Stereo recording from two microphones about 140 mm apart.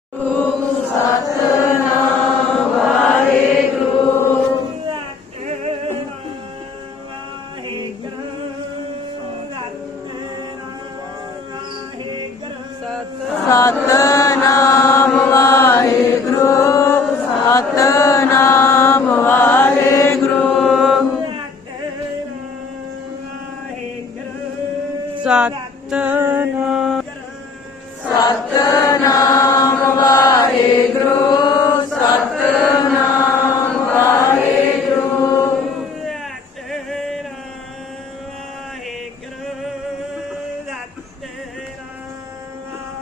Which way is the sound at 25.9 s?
10° right (ahead or behind).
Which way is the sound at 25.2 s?
5° right (ahead or behind).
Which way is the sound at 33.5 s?
15° left (ahead or behind).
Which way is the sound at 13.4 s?
25° left (ahead or behind).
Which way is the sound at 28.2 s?
30° left (ahead or behind).